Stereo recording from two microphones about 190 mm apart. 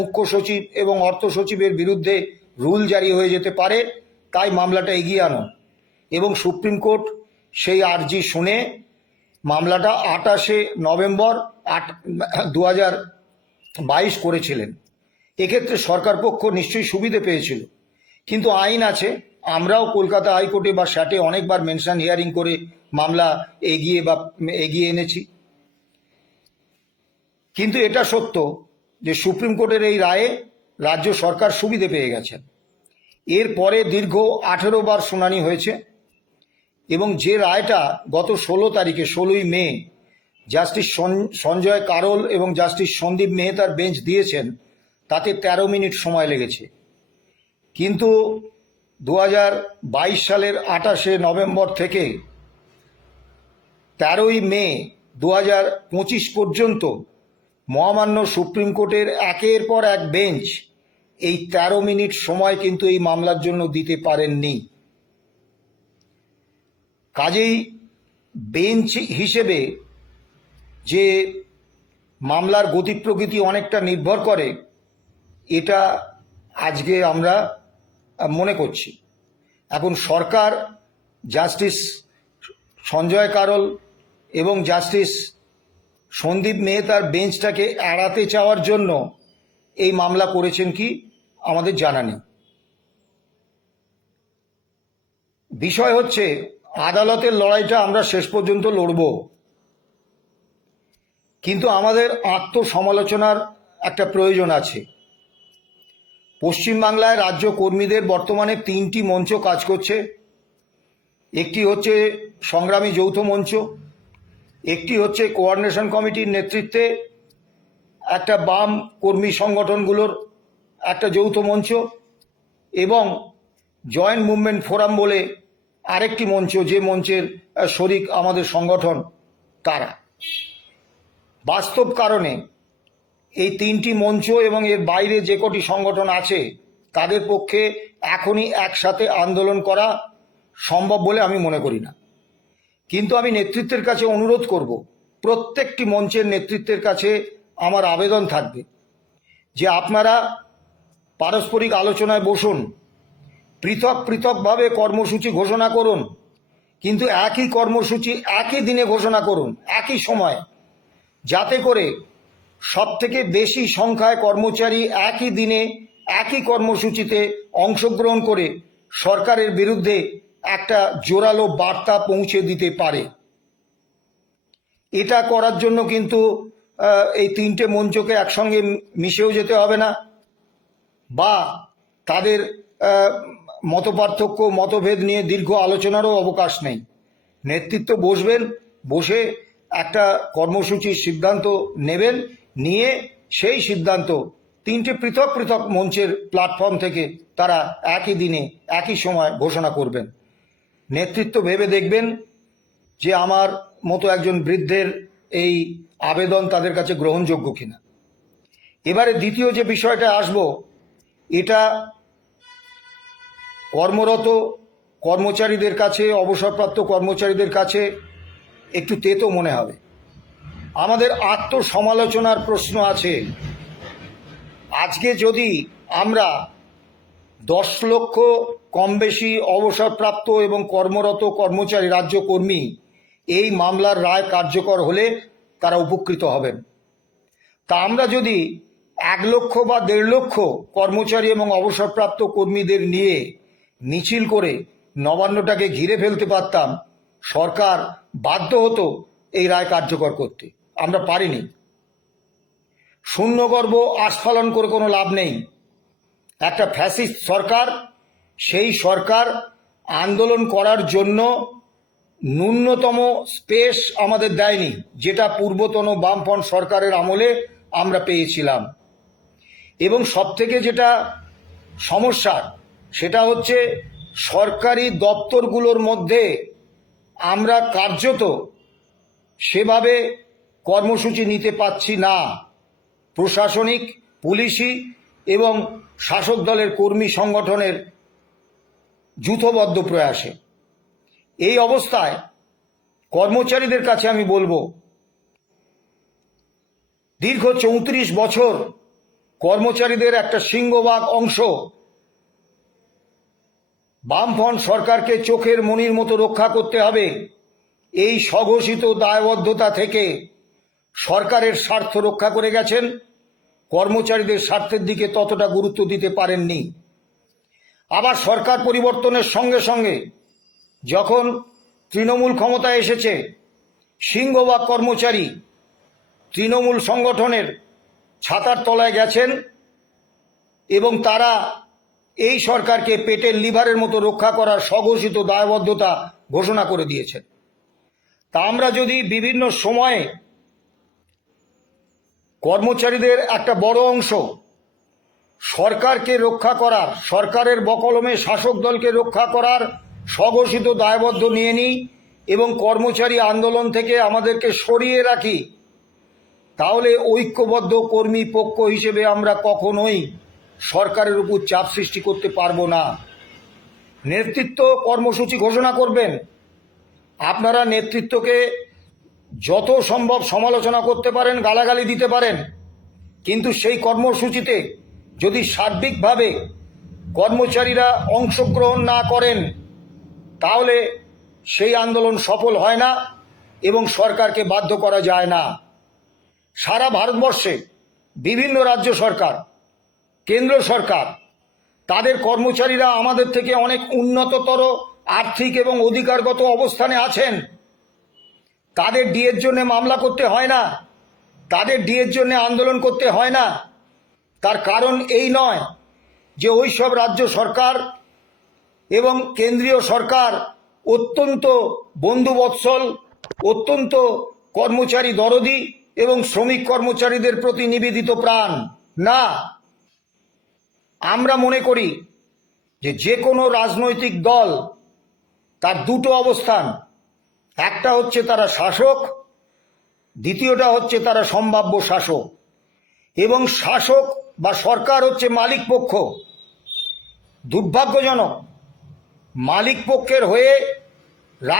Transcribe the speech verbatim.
মুখ্য সচিব এবং অর্থ সচিবের বিরুদ্ধে রুল জারি হয়ে যেতে পারে, তাই মামলাটা এগিয়ে আনো এবং সুপ্রিম কোর্ট সেই আর্জি শুনে মামলাটা আটাশে নভেম্বর আট দু হাজার বাইশ করেছিলেন। এক্ষেত্রে সরকার পক্ষ নিশ্চয়ই সুবিধে পেয়েছিল, কিন্তু আইন আছে। আমরাও কলকাতা হাইকোর্টে বা স্যাটে অনেকবার মেনশন হিয়ারিং করে মামলা এগিয়ে বা এগিয়ে এনেছি। কিন্তু এটা সত্য যে সুপ্রিম কোর্টের এই রায়ে রাজ্য সরকার সুবিধে পেয়ে গেছেন। এরপরে দীর্ঘ আঠেরো বার শুনানি হয়েছে এবং যে রায়টা গত ষোলো তারিখে ষোলোই মে জাস্টিস সঞ্জয় কারোল এবং জাস্টিস সন্দীপ মেহতার বেঞ্চ দিয়েছেন, তাতে তেরো মিনিট সময় লেগেছে। কিন্তু দু হাজার বাইশ সালের আঠাশে নভেম্বর থেকে তেরোই মে দু হাজার পঁচিশ পর্যন্ত মহামান্য সুপ্রিম কোর্টের একের পর এক বেঞ্চ এই তেরো মিনিট সময় কিন্তু এই মামলার জন্য দিতে পারেননি। কাজেই বেঞ্চ হিসেবে যে মামলার গতি প্রকৃতি অনেকটা নির্ভর করে, এটা আজকে আমরা মনে করছি। এখন সরকার জাস্টিস সঞ্জয় কারোল এবং জাস্টিস সন্দীপ মেহতার বেঞ্চটাকে এড়াতে চাওয়ার জন্য এই মামলা করেছেন কি আমাদের জানা নেই। বিষয় হচ্ছে আদালতের লড়াইটা আমরা শেষ পর্যন্ত লড়ব, কিন্তু আমাদের আত্মসমালোচনার একটা প্রয়োজন আছে। পশ্চিমবাংলায় রাজ্য কর্মীদের বর্তমানে তিনটি মঞ্চ কাজ করছে। একটি হচ্ছে সংগ্রামী যৌথ মঞ্চ, একটি হচ্ছে কোঅর্ডিনেশন কমিটির নেতৃত্বে একটা বাম কর্মী সংগঠনগুলোর একটা যৌথ মঞ্চ, এবং জয়েন্ট মুভমেন্ট ফোরাম বলে আরেকটি মঞ্চ, যে মঞ্চের শরিক আমাদের সংগঠন তারা। বাস্তব কারণে এই তিনটি মঞ্চ এবং এর বাইরে যে কটি সংগঠন আছে তাদের পক্ষে এখনই একসাথে আন্দোলন করা সম্ভব বলে আমি মনে করি না। কিন্তু আমি নেতৃত্বের কাছে অনুরোধ করব, প্রত্যেকটি মঞ্চের নেতৃত্বের কাছে আমার আবেদন থাকবে যে আপনারা পারস্পরিক আলোচনায় বসুন, পৃথক পৃথকভাবে কর্মসূচি ঘোষণা করুন, কিন্তু একই কর্মসূচি একই দিনে ঘোষণা করুন, একই সময়, যাতে করে সব থেকে বেশি সংখ্যায় কর্মচারী একই দিনে একই কর্মসূচিতে অংশগ্রহণ করে সরকারের বিরুদ্ধে একটা জোরালো বার্তা পৌঁছে দিতে পারে। এটা করার জন্য কিন্তু এই তিনটে মঞ্চকে একসঙ্গে মিশেও যেতে হবে না, বা তাদের মতপার্থক্য মতভেদ নিয়ে দীর্ঘ আলোচনারও অবকাশ নেই। নেতৃত্ব বসবেন, বসে একটা কর্মসূচির সিদ্ধান্ত নেবেন, নিয়ে সেই সিদ্ধান্ত তিনটে পৃথক পৃথক মঞ্চের প্ল্যাটফর্ম থেকে তারা একই দিনে একই সময় ঘোষণা করবেন। নেতৃত্ব ভেবে দেখবেন যে আমার মতো একজন বৃদ্ধের এই আবেদন তাদের কাছে গ্রহণযোগ্য কিনা। এবারে দ্বিতীয় যে বিষয়টা আসব, এটা কর্মরত কর্মচারীদের কাছে, অবসরপ্রাপ্ত কর্মচারীদের কাছে একটু তেতো মনে হবে। আমাদের আত্মসমালোচনার প্রশ্ন আছে। আজকে যদি আমরা দশ লক্ষ কম বেশি অবসরপ্রাপ্ত এবং কর্মরত কর্মচারী রাজ্য কর্মী এই মামলার রায় কার্যকর হলে তারা উপকৃত হবেন। তা আমরা যদি এক লক্ষ বা দেড় লক্ষ কর্মচারী এবং অবসরপ্রাপ্ত কর্মীদের নিয়ে মিছিল করে নবান্নটাকে ঘিরে ফেলতে পারতাম, সরকার বাধ্য হতো এই রায় কার্যকর করতে। আমরা পারিনি। শূন্যগর্ভ আস্ফালন করে কোনো লাভ নেই। একটা ফ্যাসিস্ট সরকার, সেই সরকার আন্দোলন করার জন্য ন্যূনতম স্পেস আমাদের দেয়নি, যেটা পূর্বতন বামফ্রন্ট সরকারের আমলে আমরা পেয়েছিলাম। এবং সবথেকে যেটা সমস্যা, সেটা হচ্ছে সরকারি দপ্তরগুলোর মধ্যে আমরা কার্যত সেভাবে কর্মসূচি নিতে পারছি না। প্রশাসনিক, পুলিশি এবং শাসক দলের কর্মী সংগঠনের যূথবদ্ধ প্রয়াসে এই অবস্থায় কর্মচারীদের কাছে আমি বলবো, দীর্ঘ চৌত্রিশ বছর কর্মচারীদের একটা সিংহভাগ অংশ বামফ্রন্ট সরকারকে চোখের মণির মতো রক্ষা করতে হবে। এই স্বঘোষিত দায়বদ্ধতা থেকে সরকারের স্বার্থ রক্ষা করে গেছেন, কর্মচারীদের স্বার্থের দিকে ততটা গুরুত্ব দিতে পারেননি। আবার সরকার পরিবর্তনের সঙ্গে সঙ্গে যখন তৃণমূল ক্ষমতায় এসেছে, সিংহভাগ কর্মচারী তৃণমূল সংগঠনের ছাতার তলায় গেছেন এবং তারা এই সরকারকে পেটের লিভারের মতো রক্ষা করার স্বঘোষিত দায়বদ্ধতা ঘোষণা করে দিয়েছেন। তা আমরা যদি বিভিন্ন সময়ে কর্মচারীদের একটা বড় অংশ সরকারকে রক্ষা করার, সরকারের বকলমে শাসক দলকে রক্ষা করার স্বঘোষিত দায়বদ্ধ নিয়ে নিই এবং কর্মচারী আন্দোলন থেকে আমাদেরকে সরিয়ে রাখি, তাহলে ঐক্যবদ্ধ কর্মী পক্ষ হিসেবে আমরা কখনোই সরকারের উপর চাপ সৃষ্টি করতে পারবো না। নেতৃত্ব কর্মসূচি ঘোষণা করবেন, আপনারা নেতৃত্বকে যত সম্ভব সমালোচনা করতে পারেন, গালাগালি দিতে পারেন, কিন্তু সেই কর্মসূচিতে যদি সার্বিকভাবে কর্মচারীরা অংশগ্রহণ না করেন, তাহলে সেই আন্দোলন সফল হয় না এবং সরকারকে বাধ্য করা যায় না। সারা ভারতবর্ষে বিভিন্ন রাজ্য সরকার, কেন্দ্র সরকার, তাদের কর্মচারীরা আমাদের থেকে অনেক উন্নততর আর্থিক এবং অধিকারগত অবস্থানে আছেন। তাদের ডিএর জন্য মামলা করতে হয় না, তাদের ডিএর জন্য আন্দোলন করতে হয় না। তার কারণ এই নয় যে ওই সব রাজ্য সরকার এবং কেন্দ্রীয় সরকার অত্যন্ত বন্ধুবৎসল, অত্যন্ত কর্মচারী দরদি এবং শ্রমিক কর্মচারীদের প্রতি নিবেদিত প্রাণ। না, আমরা মনে করি যে যে কোনো রাজনৈতিক দল তার দুটো অবস্থান, একটা হচ্ছে তারা শাসক, দ্বিতীয়টা হচ্ছে তারা সম্ভাব্য শাসক। এবং শাসক বা সরকার হচ্ছে মালিক পক্ষ। দুর্ভাগ্যজনক, মালিক পক্ষের হয়ে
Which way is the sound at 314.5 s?
10° right (ahead or behind).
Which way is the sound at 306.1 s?
10° right (ahead or behind).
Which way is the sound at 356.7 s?
10° right (ahead or behind).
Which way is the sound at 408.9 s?
10° right (ahead or behind).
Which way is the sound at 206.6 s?
10° right (ahead or behind).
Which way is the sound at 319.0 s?
10° right (ahead or behind).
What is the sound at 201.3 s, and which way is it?
A man's voice, 50° left (ahead or behind).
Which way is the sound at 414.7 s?
10° right (ahead or behind).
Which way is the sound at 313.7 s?
55° left (ahead or behind).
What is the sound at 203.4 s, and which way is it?
Speech, 55° left (ahead or behind).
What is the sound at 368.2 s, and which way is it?
A man's voice, 10° right (ahead or behind).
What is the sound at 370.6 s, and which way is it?
A man's voice, 55° left (ahead or behind).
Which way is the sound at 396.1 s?
10° right (ahead or behind).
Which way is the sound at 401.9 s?
10° right (ahead or behind).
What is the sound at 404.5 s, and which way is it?
A man's voice, 10° right (ahead or behind).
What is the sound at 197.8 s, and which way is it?
A man's voice, 10° right (ahead or behind).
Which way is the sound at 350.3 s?
10° right (ahead or behind).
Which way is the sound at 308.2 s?
10° right (ahead or behind).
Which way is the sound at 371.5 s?
10° right (ahead or behind).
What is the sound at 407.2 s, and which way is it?
Speech, 10° left (ahead or behind).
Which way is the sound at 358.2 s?
50° left (ahead or behind).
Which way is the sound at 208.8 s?
10° right (ahead or behind).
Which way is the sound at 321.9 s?
10° right (ahead or behind).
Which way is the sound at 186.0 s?
10° right (ahead or behind).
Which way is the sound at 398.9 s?
10° right (ahead or behind).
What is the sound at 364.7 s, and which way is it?
Speech, 55° left (ahead or behind).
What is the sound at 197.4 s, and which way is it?
A man's voice, 10° left (ahead or behind).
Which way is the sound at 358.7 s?
10° right (ahead or behind).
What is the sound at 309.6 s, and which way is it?
Speech, 10° right (ahead or behind).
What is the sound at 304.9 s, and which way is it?
A man's voice, 50° left (ahead or behind).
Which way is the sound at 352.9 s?
10° right (ahead or behind).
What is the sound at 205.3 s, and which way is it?
A man's voice, 10° right (ahead or behind).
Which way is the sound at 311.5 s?
10° right (ahead or behind).